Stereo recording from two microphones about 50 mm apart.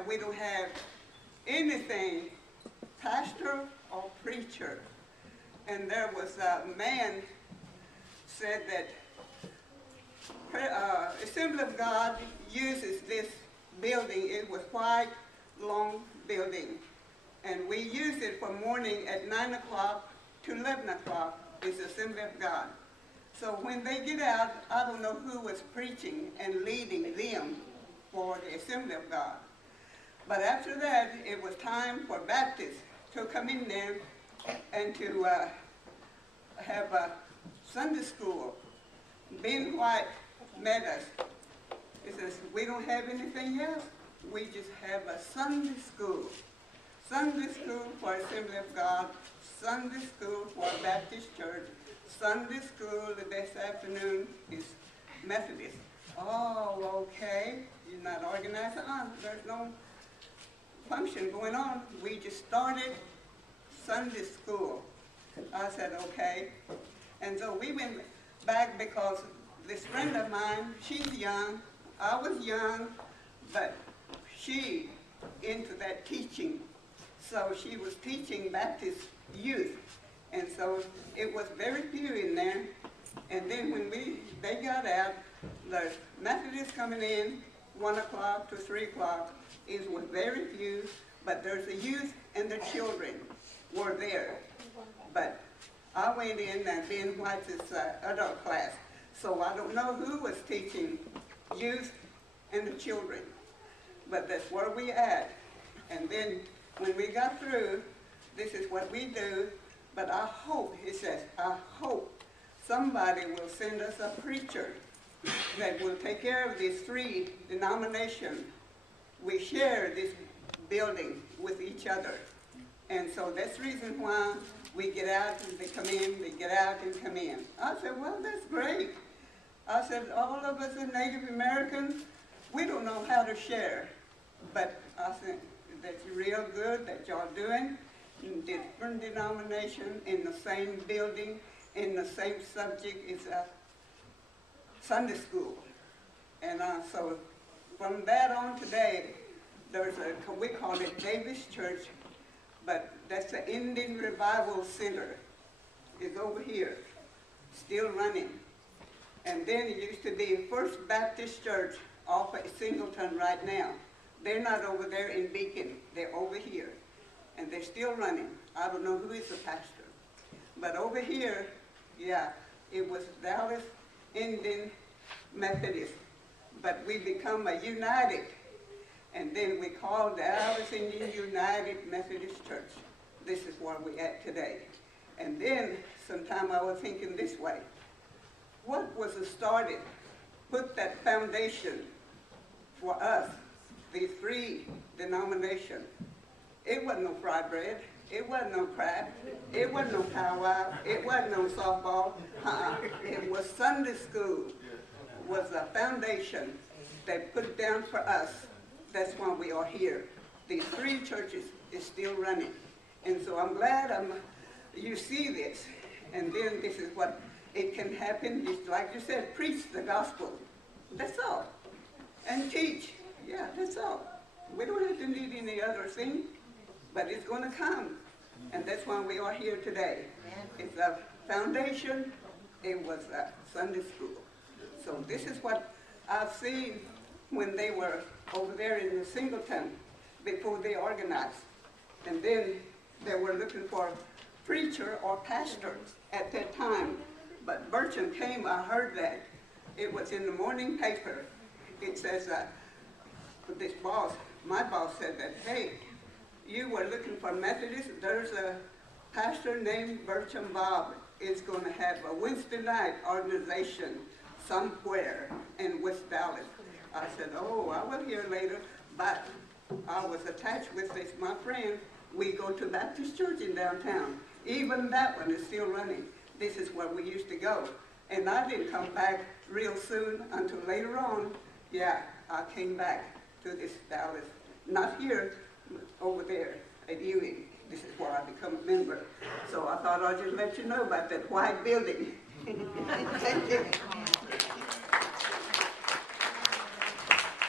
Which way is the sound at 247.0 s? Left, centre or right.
Centre.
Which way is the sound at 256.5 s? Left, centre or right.
Centre.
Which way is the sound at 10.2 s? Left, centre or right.
Centre.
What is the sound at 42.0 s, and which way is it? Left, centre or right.
A woman's voice, centre.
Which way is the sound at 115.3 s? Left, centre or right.
Right.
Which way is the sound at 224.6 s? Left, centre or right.
Centre.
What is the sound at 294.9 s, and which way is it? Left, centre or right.
Applause, left.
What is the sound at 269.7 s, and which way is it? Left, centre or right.
A man's voice, centre.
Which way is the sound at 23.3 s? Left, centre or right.
Centre.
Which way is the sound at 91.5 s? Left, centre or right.
Centre.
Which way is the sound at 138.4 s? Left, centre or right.
Centre.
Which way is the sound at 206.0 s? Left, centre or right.
Centre.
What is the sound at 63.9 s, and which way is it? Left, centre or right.
Speech, centre.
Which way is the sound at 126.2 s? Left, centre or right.
Centre.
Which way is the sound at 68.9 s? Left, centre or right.
Centre.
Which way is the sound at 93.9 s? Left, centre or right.
Centre.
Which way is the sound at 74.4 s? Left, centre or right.
Centre.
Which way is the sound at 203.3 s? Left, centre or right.
Centre.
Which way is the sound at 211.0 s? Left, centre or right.
Centre.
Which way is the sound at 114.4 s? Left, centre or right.
Centre.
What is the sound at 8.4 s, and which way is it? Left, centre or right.
Speech, centre.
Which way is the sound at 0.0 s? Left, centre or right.
Centre.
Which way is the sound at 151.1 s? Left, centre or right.
Centre.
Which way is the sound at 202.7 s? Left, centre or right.
Left.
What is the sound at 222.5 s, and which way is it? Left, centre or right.
A woman's voice, centre.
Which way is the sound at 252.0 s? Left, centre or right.
Centre.